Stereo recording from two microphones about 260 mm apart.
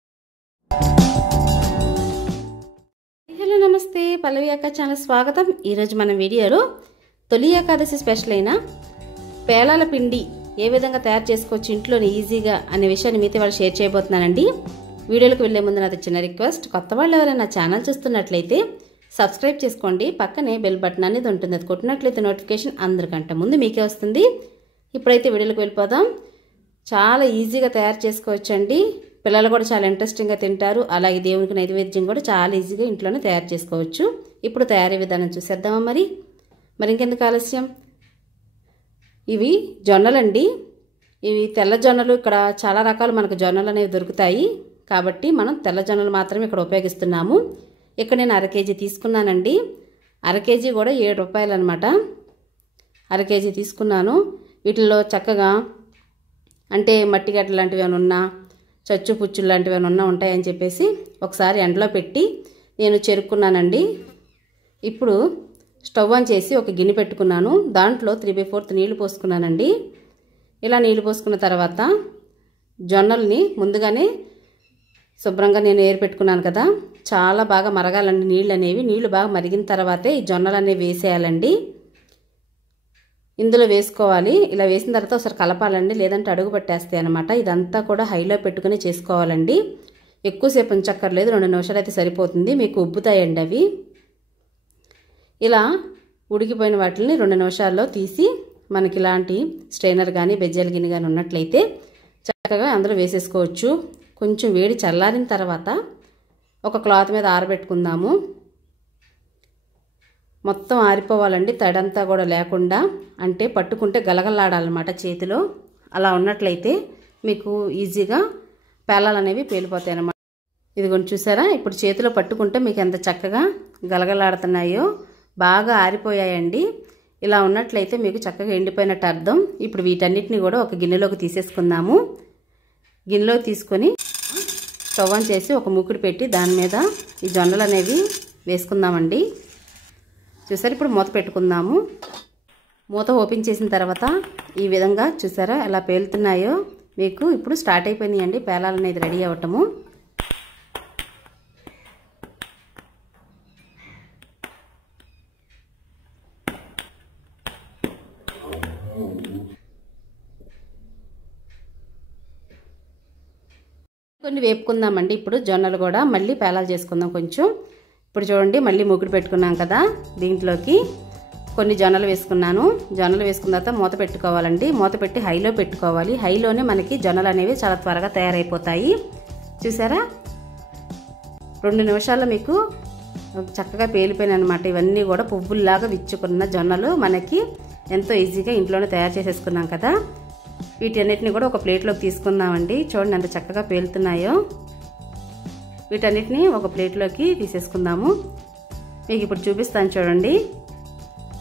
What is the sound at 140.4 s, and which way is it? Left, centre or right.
A woman's voice, centre.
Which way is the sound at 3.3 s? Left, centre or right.
Right.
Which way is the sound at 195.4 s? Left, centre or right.
Centre.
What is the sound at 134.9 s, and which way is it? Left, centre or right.
A woman's voice, centre.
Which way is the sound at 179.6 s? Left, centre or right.
Centre.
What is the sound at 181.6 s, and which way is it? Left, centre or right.
Speech, centre.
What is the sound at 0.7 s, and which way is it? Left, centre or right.
Music, centre.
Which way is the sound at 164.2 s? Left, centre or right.
Centre.